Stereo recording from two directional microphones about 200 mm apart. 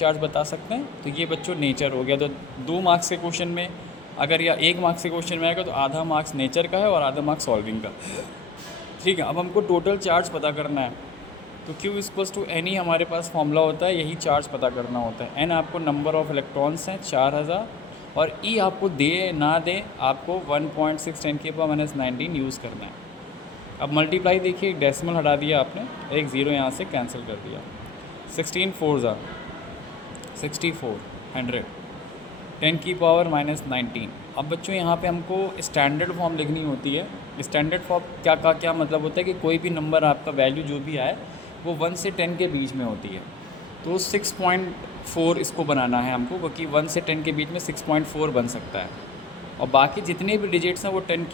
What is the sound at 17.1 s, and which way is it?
A man's voice, 30° left (ahead or behind).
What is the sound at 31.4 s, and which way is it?
A man's voice, 30° left (ahead or behind).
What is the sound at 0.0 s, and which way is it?
Speech, 25° left (ahead or behind).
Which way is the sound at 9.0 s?
30° left (ahead or behind).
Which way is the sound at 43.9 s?
25° left (ahead or behind).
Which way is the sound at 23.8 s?
25° left (ahead or behind).